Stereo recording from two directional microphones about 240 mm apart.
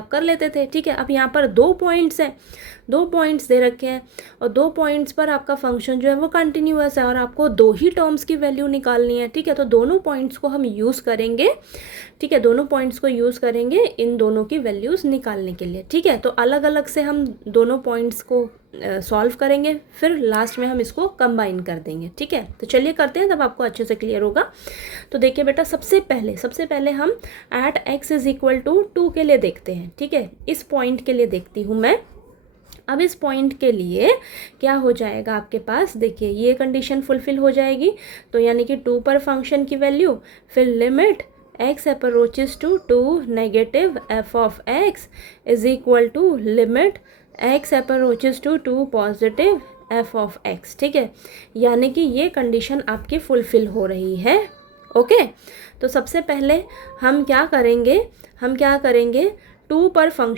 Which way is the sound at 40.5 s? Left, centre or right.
Right.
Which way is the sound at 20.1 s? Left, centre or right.
Right.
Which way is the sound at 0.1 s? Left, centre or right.
Right.